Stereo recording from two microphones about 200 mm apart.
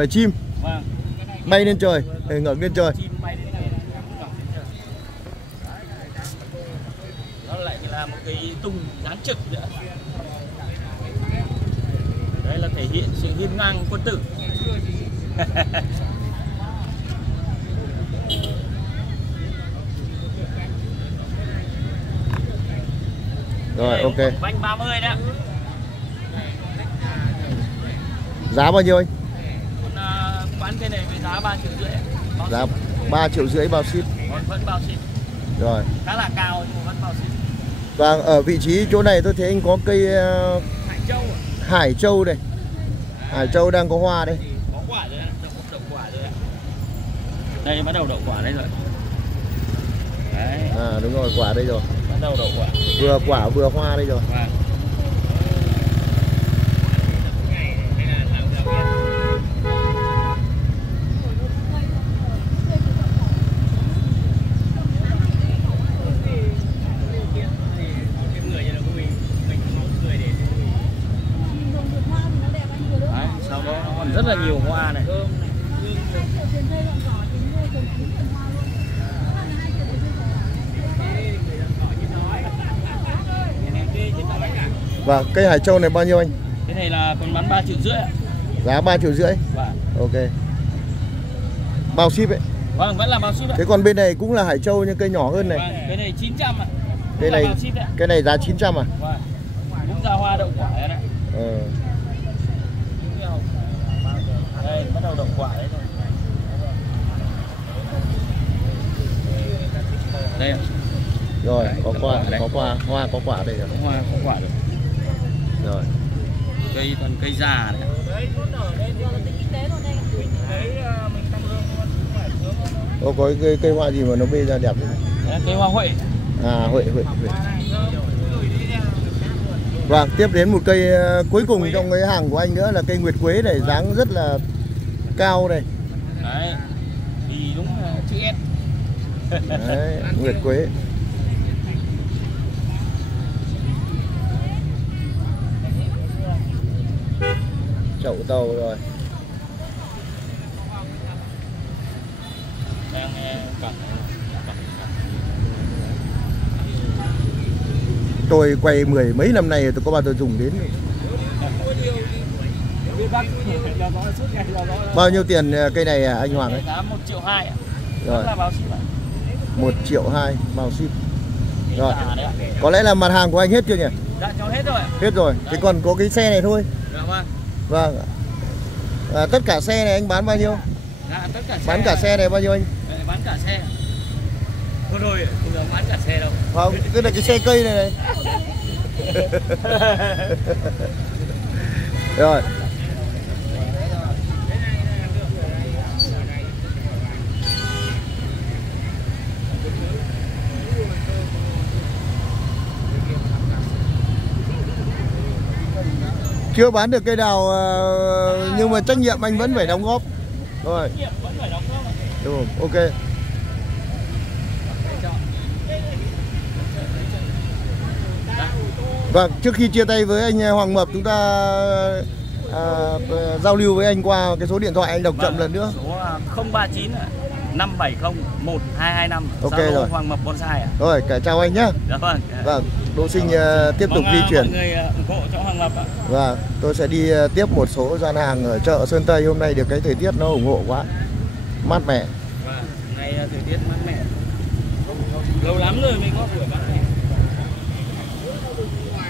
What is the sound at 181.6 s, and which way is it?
Speech, centre (ahead or behind).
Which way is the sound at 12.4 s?
20° right (ahead or behind).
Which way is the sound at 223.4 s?
10° left (ahead or behind).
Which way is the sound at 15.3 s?
15° right (ahead or behind).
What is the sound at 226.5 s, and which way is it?
Speech, 10° left (ahead or behind).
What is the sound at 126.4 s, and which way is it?
Speech, 5° right (ahead or behind).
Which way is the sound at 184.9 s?
55° left (ahead or behind).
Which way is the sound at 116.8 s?
65° left (ahead or behind).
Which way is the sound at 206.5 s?
5° left (ahead or behind).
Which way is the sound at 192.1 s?
5° left (ahead or behind).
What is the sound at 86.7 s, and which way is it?
Speech, 35° left (ahead or behind).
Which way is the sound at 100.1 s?
30° left (ahead or behind).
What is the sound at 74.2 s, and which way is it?
Speech, 25° right (ahead or behind).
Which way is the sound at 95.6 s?
35° left (ahead or behind).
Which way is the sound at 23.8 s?
Centre (ahead or behind).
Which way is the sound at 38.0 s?
Centre (ahead or behind).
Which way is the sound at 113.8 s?
55° left (ahead or behind).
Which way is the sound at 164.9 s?
5° left (ahead or behind).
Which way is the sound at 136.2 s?
20° left (ahead or behind).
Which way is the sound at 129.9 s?
Centre (ahead or behind).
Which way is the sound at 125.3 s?
25° left (ahead or behind).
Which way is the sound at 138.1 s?
20° left (ahead or behind).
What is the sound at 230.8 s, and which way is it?
Speech, centre (ahead or behind).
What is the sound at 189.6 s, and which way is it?
Speech, 15° left (ahead or behind).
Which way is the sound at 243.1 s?
50° left (ahead or behind).